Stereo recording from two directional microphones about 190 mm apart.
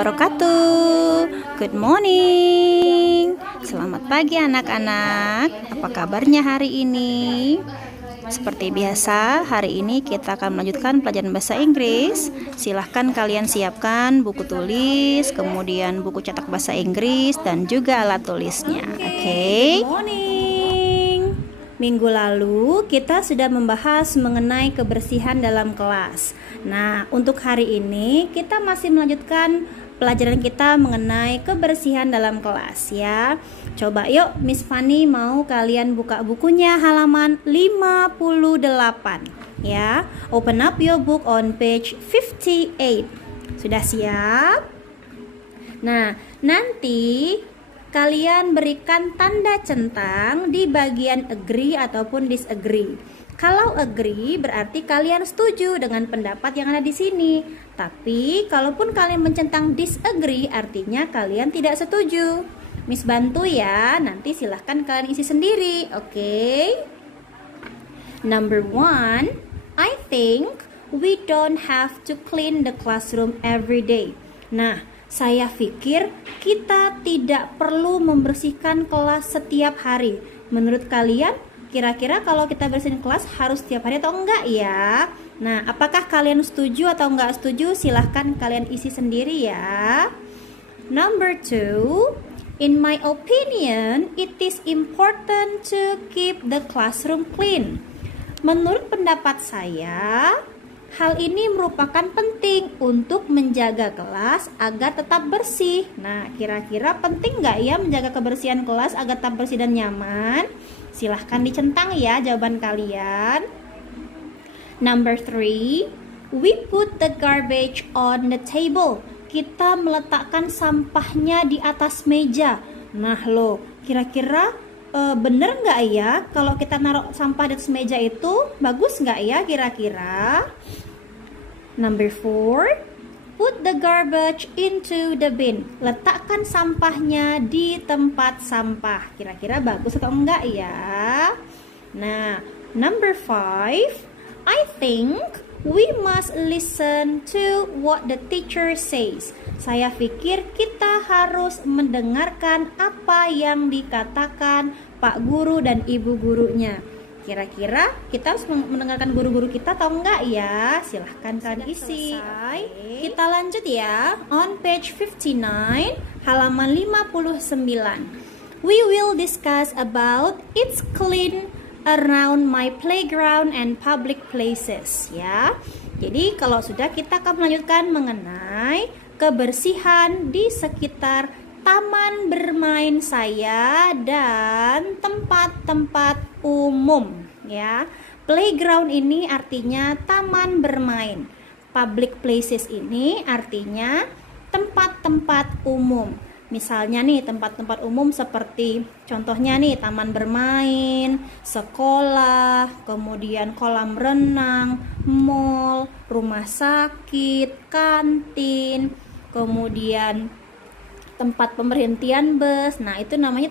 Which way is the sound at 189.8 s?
40° left (ahead or behind).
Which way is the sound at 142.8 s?
40° left (ahead or behind).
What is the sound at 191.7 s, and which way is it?
A woman's voice, 40° left (ahead or behind).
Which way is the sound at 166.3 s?
40° left (ahead or behind).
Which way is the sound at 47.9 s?
45° left (ahead or behind).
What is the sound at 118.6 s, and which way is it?
A woman's voice, 40° left (ahead or behind).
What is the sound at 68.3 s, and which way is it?
A woman's voice, 45° left (ahead or behind).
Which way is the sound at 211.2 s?
40° left (ahead or behind).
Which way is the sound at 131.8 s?
45° left (ahead or behind).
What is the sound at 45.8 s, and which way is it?
A woman's voice, 50° left (ahead or behind).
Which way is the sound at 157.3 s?
45° left (ahead or behind).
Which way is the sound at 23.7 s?
40° left (ahead or behind).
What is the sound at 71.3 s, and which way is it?
A woman's voice, 45° left (ahead or behind).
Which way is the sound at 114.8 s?
40° left (ahead or behind).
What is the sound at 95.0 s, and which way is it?
A woman's voice, 40° left (ahead or behind).